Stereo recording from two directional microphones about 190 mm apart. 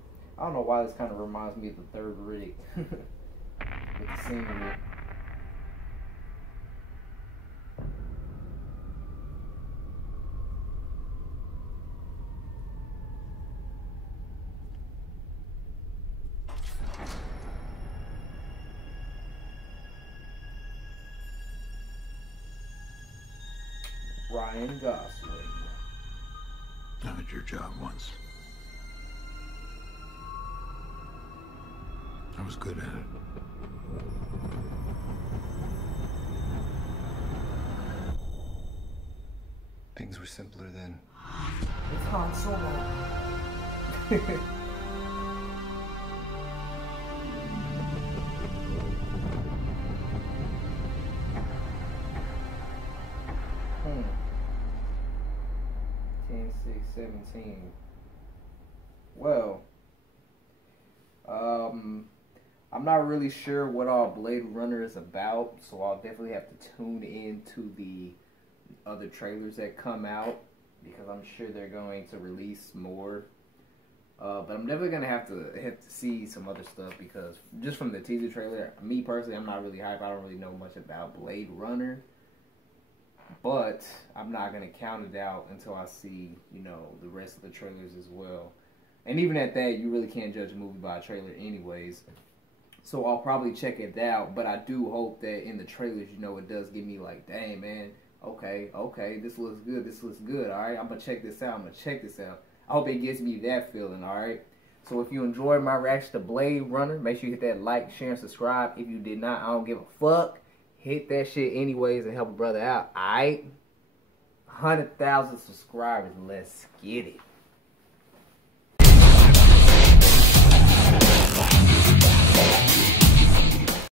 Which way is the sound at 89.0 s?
15° left (ahead or behind).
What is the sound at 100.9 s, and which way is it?
Speech, 15° left (ahead or behind).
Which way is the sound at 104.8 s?
15° left (ahead or behind).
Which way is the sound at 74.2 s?
20° left (ahead or behind).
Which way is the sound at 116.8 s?
Centre (ahead or behind).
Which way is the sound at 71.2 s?
10° left (ahead or behind).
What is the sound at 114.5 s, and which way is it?
Speech, 10° left (ahead or behind).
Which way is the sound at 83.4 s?
15° left (ahead or behind).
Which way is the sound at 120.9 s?
Centre (ahead or behind).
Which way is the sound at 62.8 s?
15° left (ahead or behind).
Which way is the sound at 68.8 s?
20° left (ahead or behind).